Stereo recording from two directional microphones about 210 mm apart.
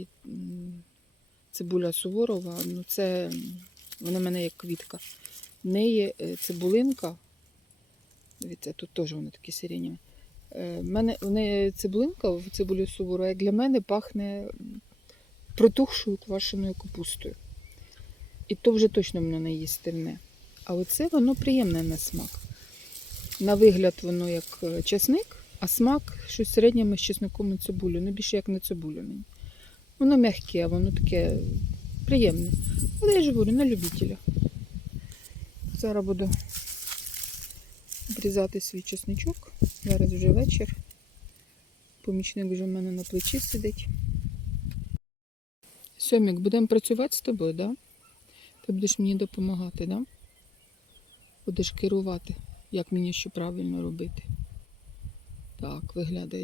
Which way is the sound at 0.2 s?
10° left (ahead or behind).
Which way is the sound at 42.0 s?
10° right (ahead or behind).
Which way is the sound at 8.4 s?
5° left (ahead or behind).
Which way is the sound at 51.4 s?
20° left (ahead or behind).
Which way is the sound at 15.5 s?
10° left (ahead or behind).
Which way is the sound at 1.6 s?
10° left (ahead or behind).